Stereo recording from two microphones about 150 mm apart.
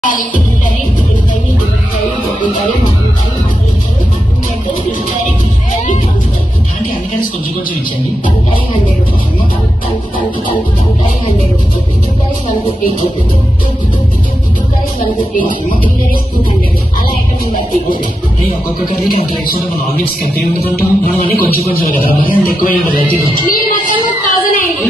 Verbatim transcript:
కొంచెం కొంచెం ఇచ్చండి. ఒక్కొక్క కర్రీకి అంత ఎక్స్ట్రా మన ఆడియన్స్ ఎంత ఉంటుందంటాం. మనం అన్ని కొంచెం కొంచెం కదా, మరి అంత ఎక్కువ అయితే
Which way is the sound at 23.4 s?
60° left (ahead or behind).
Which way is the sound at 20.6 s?
80° left.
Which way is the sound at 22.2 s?
70° left (ahead or behind).